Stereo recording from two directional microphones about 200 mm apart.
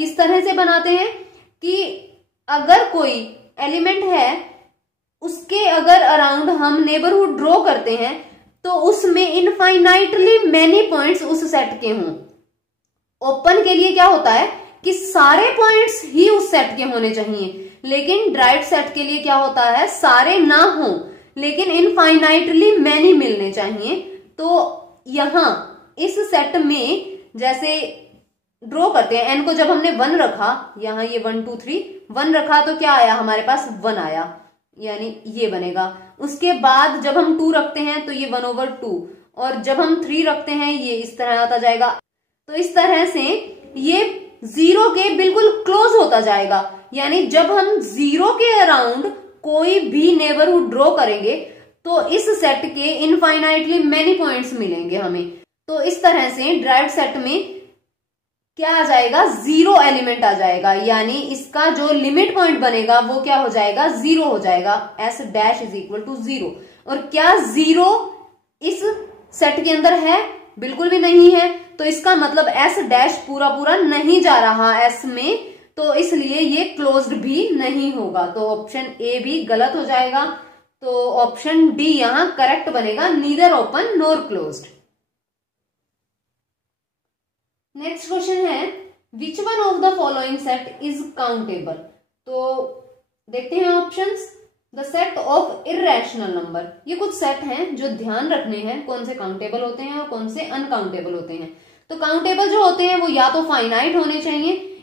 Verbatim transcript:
इस तरह से बनाते हैं कि अगर कोई एलिमेंट है उसके अगर अराउंड हम नेबरहुड ड्रॉ करते हैं तो उसमें इनफाइनाइटली मैनी पॉइंट्स उस सेट के हों। ओपन के लिए क्या होता है कि सारे पॉइंट्स ही उस सेट के होने चाहिए, लेकिन ड्राइव्ड सेट के लिए क्या होता है, सारे ना हो लेकिन इनफाइनाइटली मैनी मिलने चाहिए। तो यहां इस सेट में जैसे ड्रॉ करते हैं, एन को जब हमने वन रखा, यहां ये वन टू थ्री वन रखा तो क्या आया हमारे पास, वन आया, यानी ये बनेगा। उसके बाद जब हम टू रखते हैं तो ये वन ओवर टू, और जब हम थ्री रखते हैं ये इस तरह आता जाएगा। तो इस तरह से ये जीरो के बिल्कुल क्लोज होता जाएगा, यानी जब हम जीरो के अराउंड कोई भी नेबरहुड ड्रॉ करेंगे तो इस सेट के इनफाइनाइटली मैनी पॉइंट्स मिलेंगे हमें। तो इस तरह से ड्राइव्ड सेट में क्या आ जाएगा, जीरो एलिमेंट आ जाएगा, यानी इसका जो लिमिट पॉइंट बनेगा वो क्या हो जाएगा, जीरो हो जाएगा, S dash is equal to zero. और क्या जीरो इस सेट के अंदर है, बिल्कुल भी नहीं है, तो इसका मतलब एस डैश पूरा पूरा नहीं जा रहा एस में, तो इसलिए ये क्लोज्ड भी नहीं होगा। तो ऑप्शन ए भी गलत हो जाएगा। तो ऑप्शन डी यहां करेक्ट बनेगा, neither open nor closed. Next question है which one of the following set is countable. तो देखते हैं options. The set of irrational number, ये कुछ सेट हैं जो ध्यान रखने हैं कौन से काउंटेबल होते हैं और कौन से अनकाउंटेबल होते हैं। तो काउंटेबल जो होते हैं वो या तो फाइनाइट होने चाहिए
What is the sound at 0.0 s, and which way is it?
A woman's voice, 15° left (ahead or behind).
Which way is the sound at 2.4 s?
15° left (ahead or behind).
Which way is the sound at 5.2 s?
15° left (ahead or behind).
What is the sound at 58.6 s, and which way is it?
A woman's voice, 15° left (ahead or behind).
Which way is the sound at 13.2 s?
15° left (ahead or behind).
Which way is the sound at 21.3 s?
10° left (ahead or behind).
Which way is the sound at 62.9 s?
15° left (ahead or behind).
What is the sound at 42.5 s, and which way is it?
A woman's voice, 10° left (ahead or behind).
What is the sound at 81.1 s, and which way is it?
A woman's voice, 10° left (ahead or behind).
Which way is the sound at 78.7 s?
10° left (ahead or behind).